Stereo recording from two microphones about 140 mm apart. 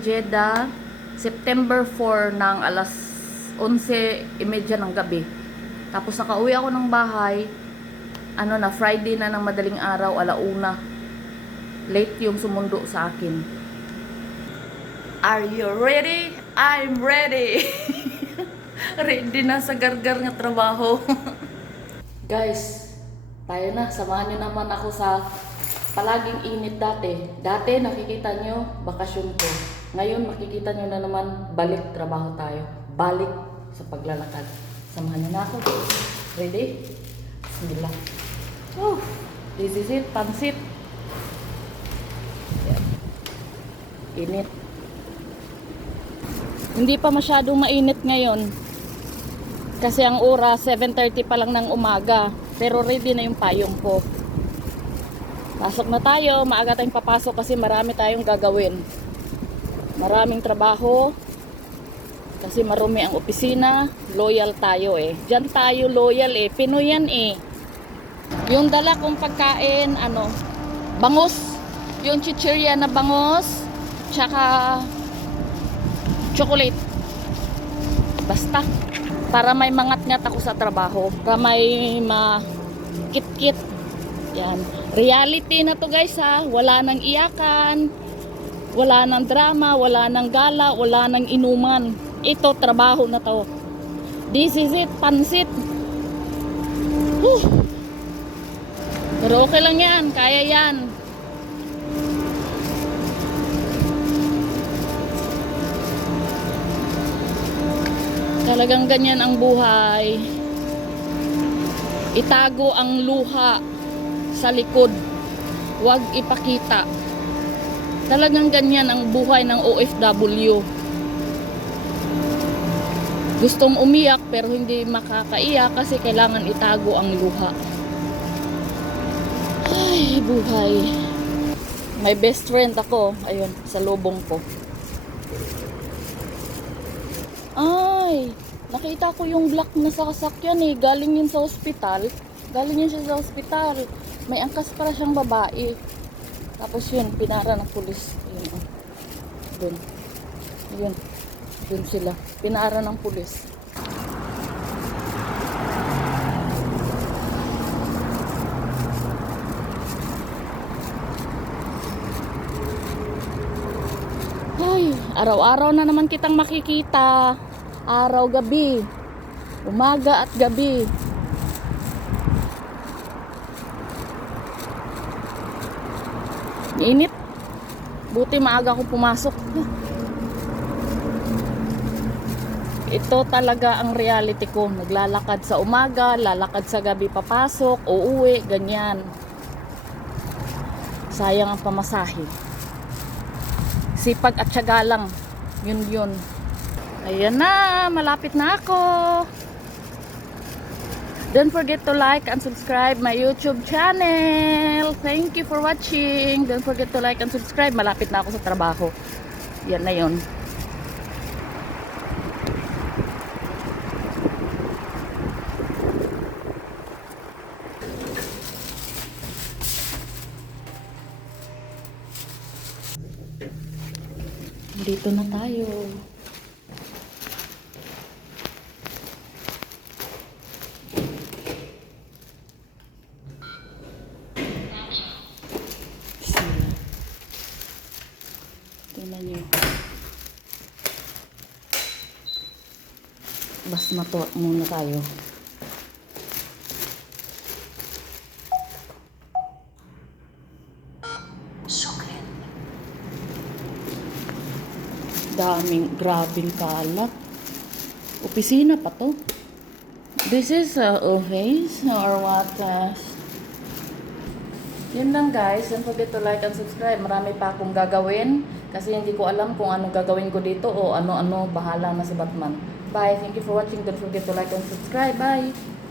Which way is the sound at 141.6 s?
25° right (ahead or behind).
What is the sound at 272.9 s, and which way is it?
A woman's voice, 20° right (ahead or behind).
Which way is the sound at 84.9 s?
50° right (ahead or behind).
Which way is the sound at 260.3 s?
90° right.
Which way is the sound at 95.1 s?
60° right (ahead or behind).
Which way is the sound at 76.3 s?
30° right (ahead or behind).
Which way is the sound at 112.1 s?
55° right (ahead or behind).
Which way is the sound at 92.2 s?
50° right (ahead or behind).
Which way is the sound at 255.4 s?
40° right (ahead or behind).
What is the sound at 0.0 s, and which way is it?
A woman's voice, 10° right (ahead or behind).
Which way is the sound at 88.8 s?
55° right (ahead or behind).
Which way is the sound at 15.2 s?
10° right (ahead or behind).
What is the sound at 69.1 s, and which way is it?
A woman's voice, 45° right (ahead or behind).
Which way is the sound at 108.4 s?
55° right (ahead or behind).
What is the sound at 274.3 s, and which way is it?
A woman's voice, 15° right (ahead or behind).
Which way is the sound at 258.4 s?
60° right (ahead or behind).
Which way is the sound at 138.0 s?
40° right (ahead or behind).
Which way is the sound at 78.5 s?
25° right (ahead or behind).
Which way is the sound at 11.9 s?
10° right (ahead or behind).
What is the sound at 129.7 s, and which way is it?
A child's voice, 50° right (ahead or behind).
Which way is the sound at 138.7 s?
40° right (ahead or behind).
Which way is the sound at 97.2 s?
65° right (ahead or behind).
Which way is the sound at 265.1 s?
25° right (ahead or behind).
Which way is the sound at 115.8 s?
65° right (ahead or behind).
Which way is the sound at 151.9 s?
30° right (ahead or behind).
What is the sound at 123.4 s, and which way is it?
A woman's voice, 90° right.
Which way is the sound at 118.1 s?
65° right (ahead or behind).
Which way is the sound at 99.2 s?
60° right (ahead or behind).